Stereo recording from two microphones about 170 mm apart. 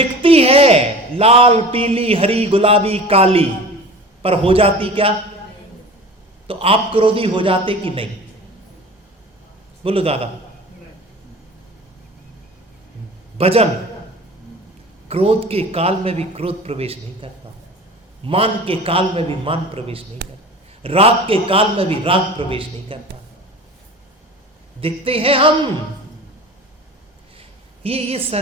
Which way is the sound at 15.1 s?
35° right (ahead or behind).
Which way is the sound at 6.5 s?
35° right (ahead or behind).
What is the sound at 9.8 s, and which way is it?
A man's voice, 35° right (ahead or behind).